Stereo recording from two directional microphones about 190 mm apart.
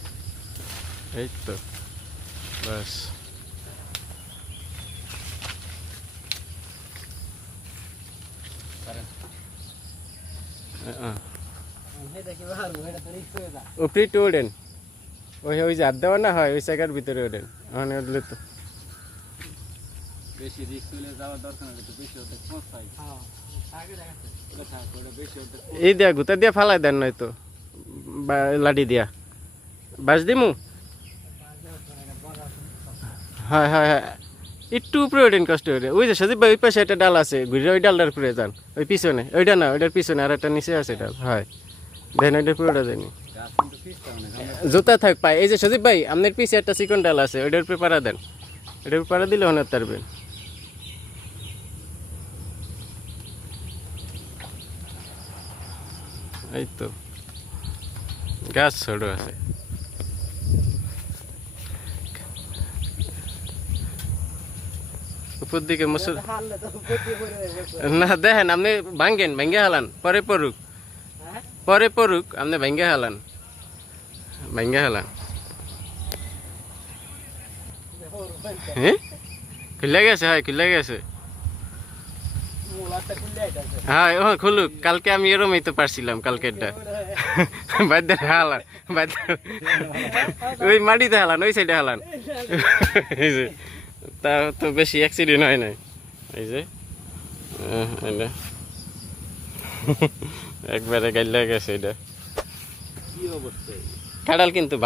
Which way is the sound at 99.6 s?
10° left (ahead or behind).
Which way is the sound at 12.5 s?
5° left (ahead or behind).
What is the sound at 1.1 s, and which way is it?
Speech, centre (ahead or behind).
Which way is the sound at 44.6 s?
10° left (ahead or behind).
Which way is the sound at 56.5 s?
Centre (ahead or behind).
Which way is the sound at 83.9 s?
5° right (ahead or behind).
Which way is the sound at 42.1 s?
10° left (ahead or behind).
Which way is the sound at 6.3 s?
5° right (ahead or behind).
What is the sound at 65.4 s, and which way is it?
Speech, 5° left (ahead or behind).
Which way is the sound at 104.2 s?
Centre (ahead or behind).